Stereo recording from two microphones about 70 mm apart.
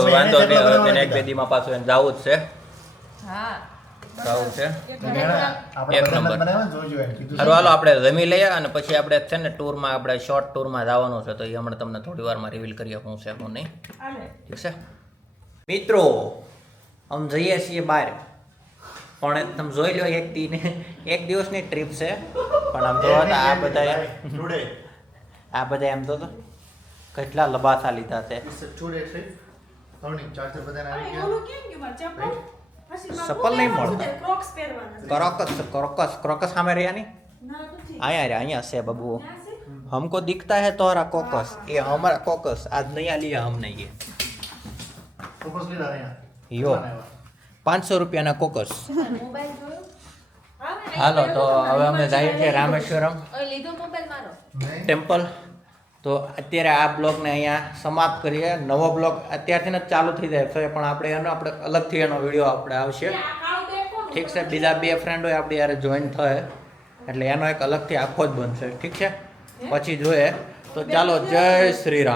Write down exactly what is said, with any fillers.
વાંધો નહીં, હવે તેને એક બે દીમાં પાછું એને જાવું જ છે. હા જાવું છે એક નંબર. સારું હાલો આપણે જમી લઈએ અને પછી આપણે છે ને ટૂરમાં આપણે શોર્ટ ટૂરમાં જવાનું છે, તો એ હમણાં તમને થોડી વારમાં રિવીલ કરીએ હું છે હું નહીં. ઠીક છે મિત્રો, આમ જઈએ છીએ બહાર, પણ તમે જોઈ લો એક દી એક દિવસની ટ્રીપ છે, પણ આમ જોવા તો આ બધા આ બધા એમ તો કેટલા લબાથા લીધા છે. ચપ્પલ નહીં મળતા, ક્રોકસ ક્રોકસ ક્રોકસ સામે રહ્યા નહીં, અહીંયા રહ્યા અહીંયા છે બબુ. हमको दिखता है तोहरा कोकस, ये हमारा कोकस आज नया लिया हमने. ये कोकस ले रहे हैं यो पाँच सौ रुपया ना कोकस. हालो तो હવે અમે જઈએ છીએ રામેશ્વરમ ટેમ્પલ. તો અત્યારે આ બ્લોગને અહીંયા સમાપ્ત કરીએ. નવો બ્લોગ અત્યારથી જ ચાલુ થઈ જાય છે, પણ આપણે એનો આપણે અલગથી એનો વિડીયો આપણે આવશે. ઠીક છે, બીજા બે ફ્રેન્ડો આપણે યારે જોઈન થાય એટલે એનો એક અલગથી આખો જ બનશે. ઠીક છે, પછી જોઈએ. તો ચાલો, જય શ્રી રામ.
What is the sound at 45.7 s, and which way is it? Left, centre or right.
Speech, centre.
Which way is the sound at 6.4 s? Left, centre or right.
Left.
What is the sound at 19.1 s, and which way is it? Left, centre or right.
A man's voice, centre.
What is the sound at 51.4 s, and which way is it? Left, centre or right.
A man's voice, centre.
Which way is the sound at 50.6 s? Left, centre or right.
Centre.